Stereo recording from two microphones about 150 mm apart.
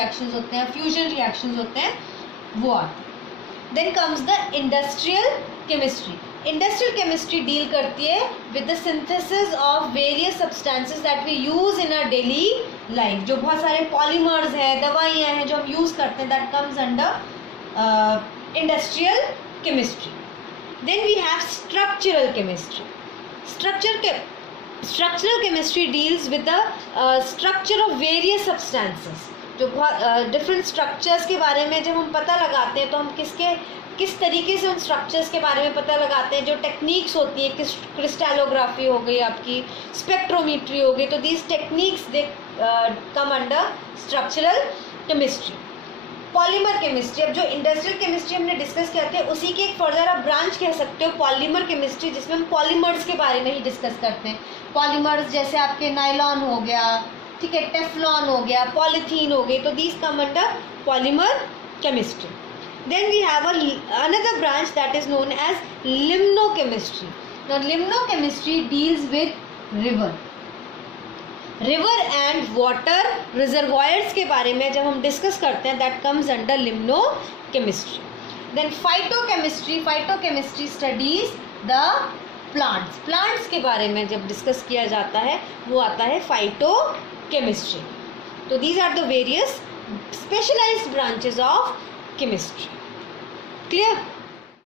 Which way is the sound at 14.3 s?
45° left (ahead or behind).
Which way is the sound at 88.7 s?
50° left (ahead or behind).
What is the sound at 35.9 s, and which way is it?
A woman's voice, 45° left (ahead or behind).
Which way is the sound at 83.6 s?
45° left (ahead or behind).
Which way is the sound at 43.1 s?
40° left (ahead or behind).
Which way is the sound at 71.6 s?
30° left (ahead or behind).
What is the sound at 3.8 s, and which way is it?
A woman's voice, 45° left (ahead or behind).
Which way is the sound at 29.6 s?
45° left (ahead or behind).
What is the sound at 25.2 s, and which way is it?
A woman's voice, 50° left (ahead or behind).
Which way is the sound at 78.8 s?
40° left (ahead or behind).